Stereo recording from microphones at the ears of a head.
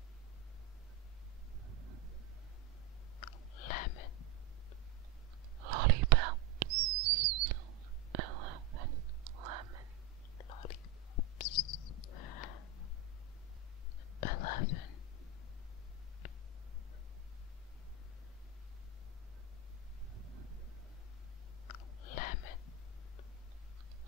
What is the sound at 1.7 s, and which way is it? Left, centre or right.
Vehicle, right.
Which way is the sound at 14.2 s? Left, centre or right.
Left.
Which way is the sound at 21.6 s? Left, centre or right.
Left.